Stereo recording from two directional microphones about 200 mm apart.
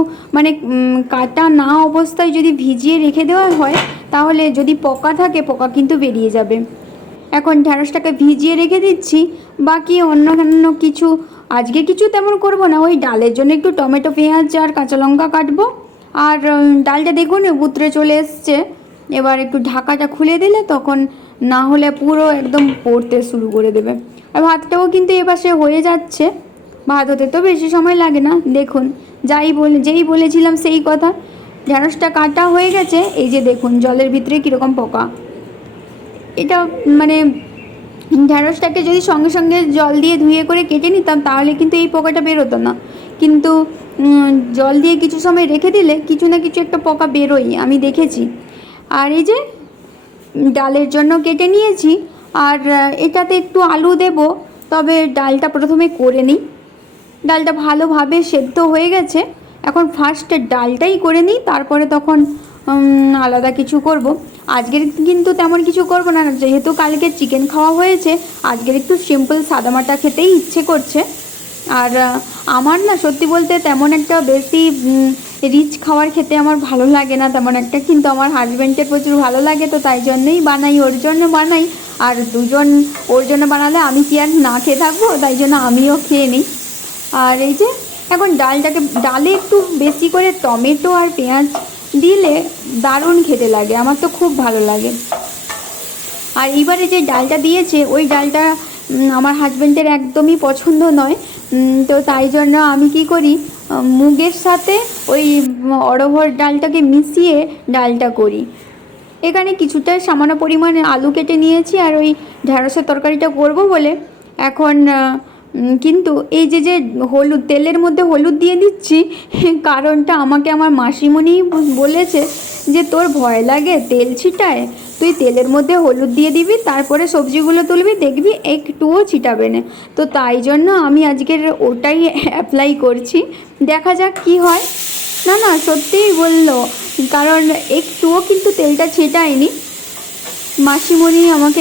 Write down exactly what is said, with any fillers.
মানে কাটা না অবস্থায় যদি ভিজিয়ে রেখে দেওয়া হয় তাহলে যদি পোকা থাকে পোকা কিন্তু বেরিয়ে যাবে। এখন ঢ্যাঁড়সটাকে ভিজিয়ে রেখে দিচ্ছি। বাকি অন্যান্য কিছু আজকে কিছু তেমন করব না, ওই ডালের জন্য একটু টমেটো পেঁয়াজ আর কাঁচা লঙ্কা কাটবো। আর ডালটা দেখুন উতরে চলে এসছে, এবার একটু ঢাকাটা খুলে দিলে তখন না হলে পুরো একদম পড়তে শুরু করে দেবে। আর ভাতটাও কিন্তু এপাশে হয়ে যাচ্ছে, ভাত হতে তো বেশি সময় লাগে না। দেখুন যাই বলে যেই বলেছিলাম সেই কথা, ঢ্যাঁড়সটা কাটা হয়ে গেছে। এই যে দেখুন জলের ভিতরে কীরকম পোকা। এটা মানে ঢ্যাঁড়সটাকে যদি সঙ্গে সঙ্গে জল দিয়ে ধুয়ে করে কেটে নিতাম তাহলে কিন্তু এই পোকাটা বেরোতো না, কিন্তু জল দিয়ে কিছু সময় রেখে দিলে কিছু না কিছু একটা পোকা বেরোই, আমি দেখেছি। আর এই যে ডালের জন্য কেটে নিয়েছি, আর এটাতে একটু আলু দেব, তবে ডালটা প্রথমে করে নিই। ডালটা ভালোভাবে সেদ্ধ হয়ে গেছে, এখন ফার্স্টে ডালটাই করে নিই, তারপরে তখন আলাদা কিছু করব। আজকের কিন্তু তেমন কিছু করব না, যেহেতু কালকে চিকেন খাওয়া হয়েছে। আজকের একটু সিম্পল সাদামাটা খেতেই ইচ্ছে করছে। আর আমার না সত্যি বলতে তেমন একটা বেশি রিচ খাবার খেতে আমার ভালো লাগে না তেমন একটা, কিন্তু আমার হাজব্যান্ডের প্রচুর ভালো লাগে, তো তাই জন্যই বানাই, ওর জন্য বানাই। আর দুজন ওর জন্য বানালে আমি কি আর না খেয়ে থাকবো, তাই জন্য আমিও খেয়ে নিই। আর এই যে এখন ডালটাকে ডালে একটু বেশি করে টমেটো আর পেঁয়াজ দিলে দারুণ খেতে লাগে, আমার তো খুব ভালো লাগে। আর এইবারে যে ডালটা দিয়েছে ওই ডালটা আমার হাজব্যান্ডের একদমই পছন্দ নয়, তো তাই জন্য আমি কি করি মুগের সাথে ওই অড়হর ডালটাকে মিশিয়ে ডালটা করি। এখানে কিছুটা সামান্য পরিমাণে আলু কেটে নিয়েছি, আর ওই ঢ্যাঁড়সের তরকারিটা করব বলে এখন কিন্তু এই যে যে হলুদ তেলের মধ্যে হলুদ দিয়ে দিচ্ছি, কারণটা আমাকে আমার মাসিমণি বলেছে যে তোর ভয় লাগে তেল ছিটায়, তুই তেলের মধ্যে হলুদ দিয়ে দিবি, তারপরে সবজিগুলো তুলবি, দেখবি একটুও ছিটাবে না। তো তাই জন্য আমি আজকের ওটাই অ্যাপ্লাই করছি, দেখা যাক কি হয়। না না সত্যিই বললো, কারণ একটুও কিন্তু তেলটা ছিটায়নি। মাসিমণি আমাকে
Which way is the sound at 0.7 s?
15° left (ahead or behind).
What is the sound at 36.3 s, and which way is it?
A woman's voice, 20° left (ahead or behind).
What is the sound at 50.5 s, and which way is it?
Speech, 20° left (ahead or behind).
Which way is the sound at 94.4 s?
25° left (ahead or behind).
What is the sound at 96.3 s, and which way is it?
Speech, 25° left (ahead or behind).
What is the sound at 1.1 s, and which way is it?
A woman's voice, 25° left (ahead or behind).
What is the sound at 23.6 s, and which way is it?
A woman's voice, 25° left (ahead or behind).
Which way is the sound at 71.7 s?
25° left (ahead or behind).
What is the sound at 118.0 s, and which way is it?
Speech, 20° left (ahead or behind).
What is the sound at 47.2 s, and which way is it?
Speech, 20° left (ahead or behind).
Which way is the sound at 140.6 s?
20° left (ahead or behind).